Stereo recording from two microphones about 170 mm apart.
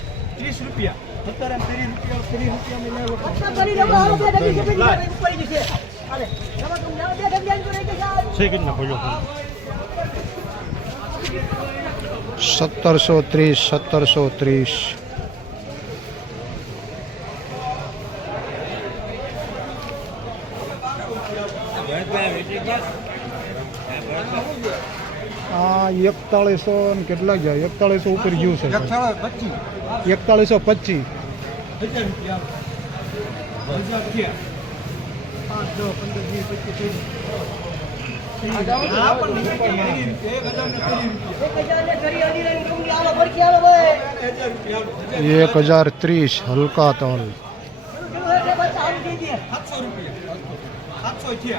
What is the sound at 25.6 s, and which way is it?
Speech, 50° right (ahead or behind).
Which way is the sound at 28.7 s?
5° right (ahead or behind).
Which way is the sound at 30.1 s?
40° right (ahead or behind).